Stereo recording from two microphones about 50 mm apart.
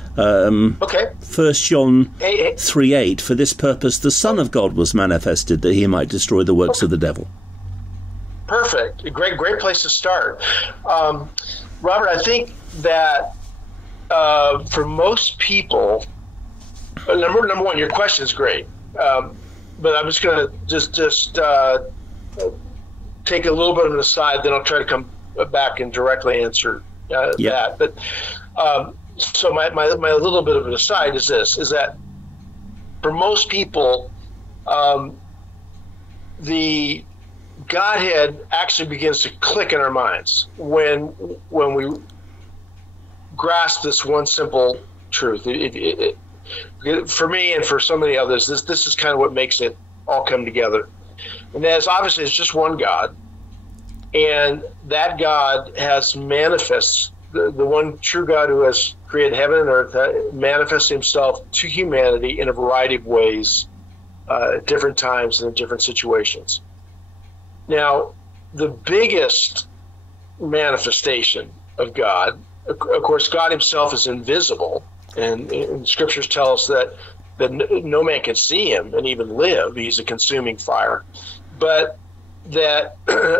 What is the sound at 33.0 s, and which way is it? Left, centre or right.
Speech, left.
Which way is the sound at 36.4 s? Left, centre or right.
Left.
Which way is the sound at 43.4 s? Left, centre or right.
Left.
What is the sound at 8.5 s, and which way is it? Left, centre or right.
Speech, left.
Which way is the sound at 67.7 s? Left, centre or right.
Left.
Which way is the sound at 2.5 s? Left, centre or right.
Centre.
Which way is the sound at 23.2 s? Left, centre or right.
Left.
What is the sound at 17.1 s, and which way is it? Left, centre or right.
Speech, left.